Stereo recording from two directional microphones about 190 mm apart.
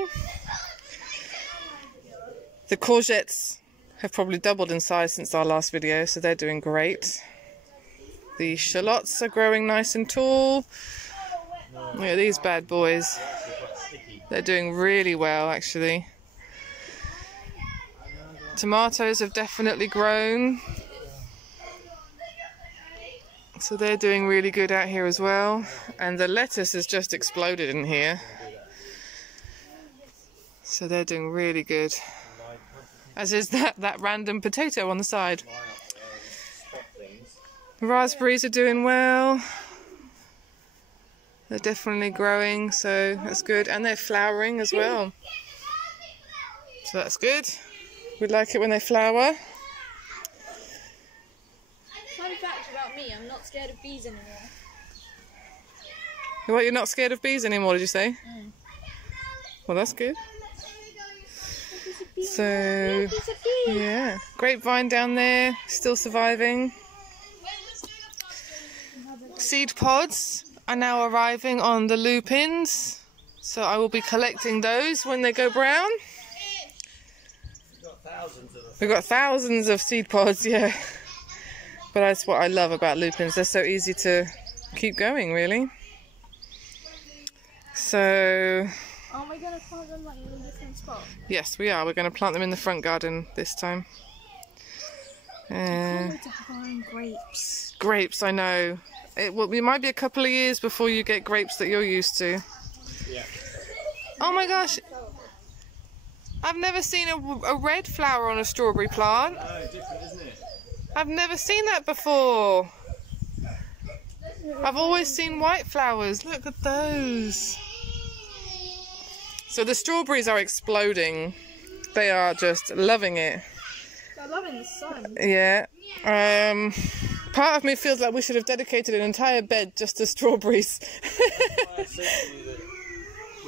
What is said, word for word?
The courgettes have probably doubled in size since our last video, so they're doing great. The shallots are growing nice and tall. Look at these bad boys. They're doing really well, actually. Tomatoes have definitely grown. So they're doing really good out here as well. And the lettuce has just exploded in here. So they're doing really good. As is that, that random potato on the side. The raspberries are doing well. They're definitely growing, so that's good. And they're flowering as well. So that's good. We like it when they flower. Fun fact about me, I'm not scared of bees anymore. What, you're not scared of bees anymore, did you say? Mm. Well, that's good. So, yeah. Grapevine down there, still surviving. Seed pods are now arriving on the lupins. So I will be collecting those when they go brown. We've got thousands of them. We've got thousands of seed pods, yeah. But that's what I love about lupins. They're so easy to keep going, really. So... Aren't we going to plant them like in a different spot? Yes, we are. We're going to plant them in the front garden this time. Uh, I can't wait to have our own grapes. Grapes, I know. It, well, it might be a couple of years before you get grapes that you're used to. Yeah. Oh my gosh. I've never seen a, a red flower on a strawberry plant. Oh, different, isn't it? I've never seen that before. I've always seen white flowers. Look at those. So the strawberries are exploding. They are just loving it. They're loving the sun. Yeah. Um, part of me feels like we should have dedicated an entire bed just to strawberries.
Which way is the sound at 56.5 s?
Centre (ahead or behind).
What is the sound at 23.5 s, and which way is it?
Speech, 5° left (ahead or behind).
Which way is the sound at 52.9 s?
60° left (ahead or behind).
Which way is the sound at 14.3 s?
Centre (ahead or behind).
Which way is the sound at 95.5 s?
Centre (ahead or behind).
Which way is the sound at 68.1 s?
25° left (ahead or behind).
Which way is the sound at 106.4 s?
5° right (ahead or behind).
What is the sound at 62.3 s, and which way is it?
Speech, 10° left (ahead or behind).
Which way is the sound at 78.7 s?
5° left (ahead or behind).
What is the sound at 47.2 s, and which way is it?
Speech, 5° right (ahead or behind).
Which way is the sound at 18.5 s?
Centre (ahead or behind).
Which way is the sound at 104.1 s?
10° left (ahead or behind).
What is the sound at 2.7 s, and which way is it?
Speech, centre (ahead or behind).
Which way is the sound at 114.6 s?
Centre (ahead or behind).